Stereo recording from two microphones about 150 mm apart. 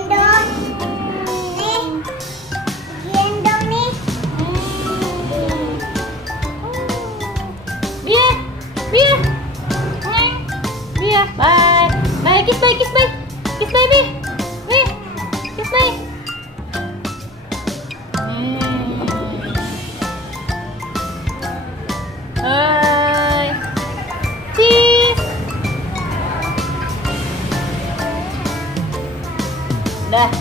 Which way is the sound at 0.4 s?
Centre (ahead or behind).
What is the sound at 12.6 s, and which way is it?
Music, 30° right (ahead or behind).